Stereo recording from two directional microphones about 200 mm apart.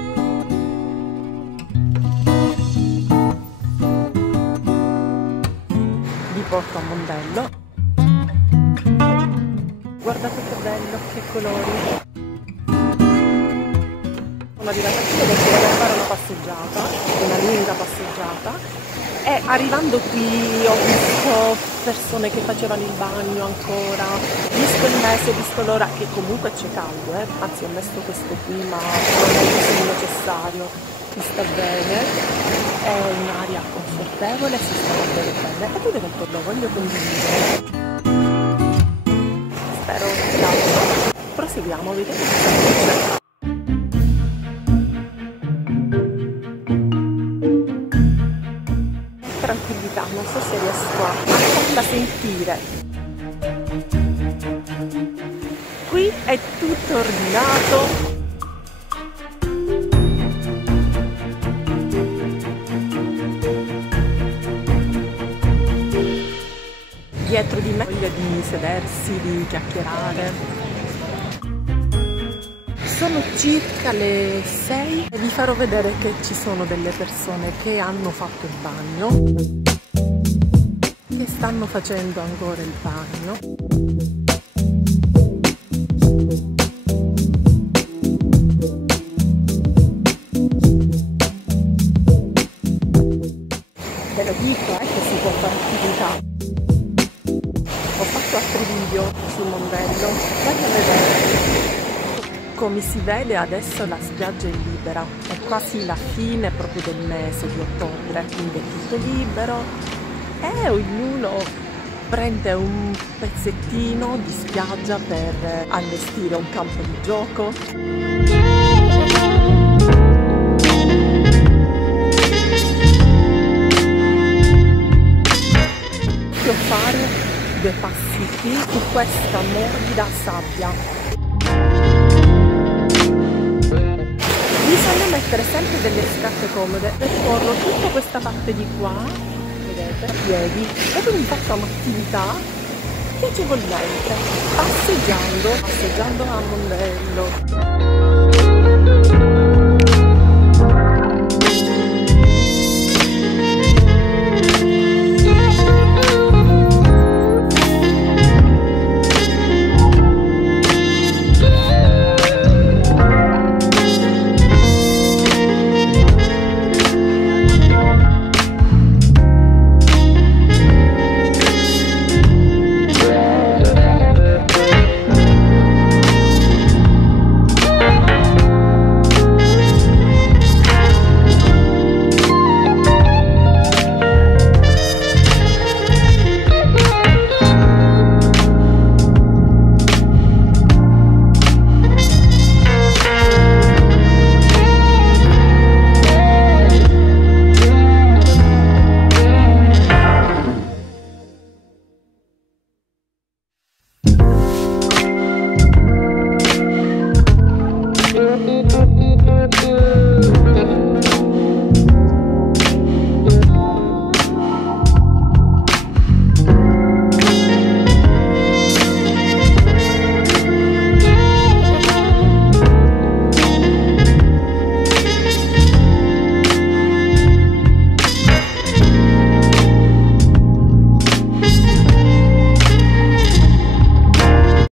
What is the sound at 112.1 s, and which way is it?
Speech, 10° left (ahead or behind).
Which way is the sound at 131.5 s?
Centre (ahead or behind).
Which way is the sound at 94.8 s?
45° left (ahead or behind).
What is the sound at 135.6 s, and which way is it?
Speech, 55° right (ahead or behind).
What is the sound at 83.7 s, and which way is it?
Music, centre (ahead or behind).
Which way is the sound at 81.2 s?
20° right (ahead or behind).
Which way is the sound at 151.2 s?
Centre (ahead or behind).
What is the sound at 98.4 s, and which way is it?
Speech, 45° left (ahead or behind).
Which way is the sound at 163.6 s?
Centre (ahead or behind).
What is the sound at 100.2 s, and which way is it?
Speech, 50° left (ahead or behind).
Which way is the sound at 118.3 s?
Centre (ahead or behind).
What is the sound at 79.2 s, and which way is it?
Music, centre (ahead or behind).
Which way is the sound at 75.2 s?
20° right (ahead or behind).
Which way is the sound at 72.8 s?
60° right (ahead or behind).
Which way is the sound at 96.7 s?
Centre (ahead or behind).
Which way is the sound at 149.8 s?
Centre (ahead or behind).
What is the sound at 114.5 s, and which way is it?
Speech, centre (ahead or behind).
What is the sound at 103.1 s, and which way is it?
Speech, 10° left (ahead or behind).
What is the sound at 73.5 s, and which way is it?
Speech, 15° right (ahead or behind).